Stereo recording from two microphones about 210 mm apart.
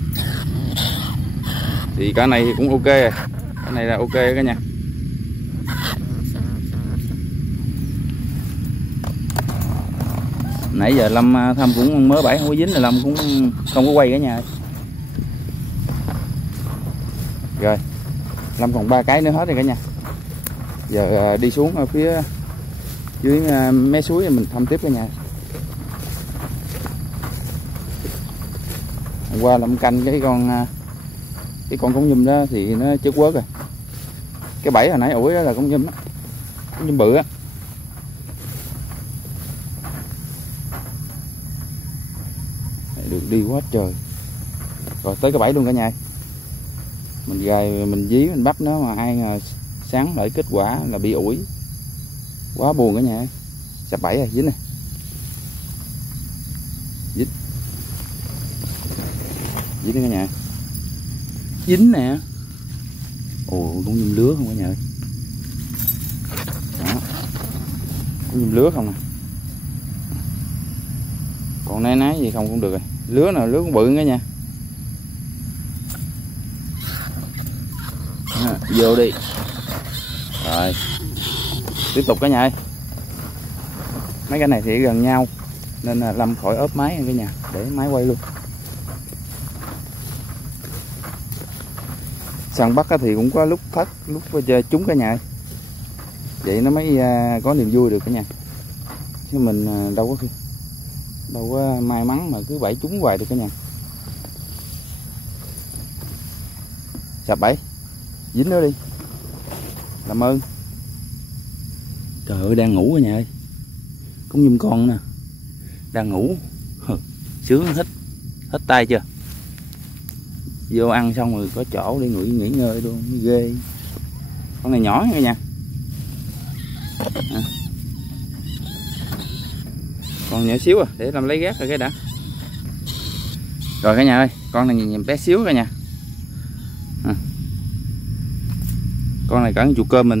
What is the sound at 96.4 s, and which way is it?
Speech, 15° left (ahead or behind).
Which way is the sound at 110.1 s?
15° left (ahead or behind).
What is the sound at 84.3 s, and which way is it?
Speech, 10° left (ahead or behind).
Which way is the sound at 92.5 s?
15° left (ahead or behind).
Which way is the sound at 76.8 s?
20° right (ahead or behind).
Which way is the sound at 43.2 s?
25° left (ahead or behind).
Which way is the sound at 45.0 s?
25° left (ahead or behind).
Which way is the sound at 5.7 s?
5° right (ahead or behind).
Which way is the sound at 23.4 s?
15° left (ahead or behind).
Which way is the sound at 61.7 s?
10° left (ahead or behind).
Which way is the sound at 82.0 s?
10° left (ahead or behind).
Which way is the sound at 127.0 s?
30° left (ahead or behind).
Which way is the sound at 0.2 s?
15° left (ahead or behind).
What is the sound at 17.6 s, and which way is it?
Speech, 15° left (ahead or behind).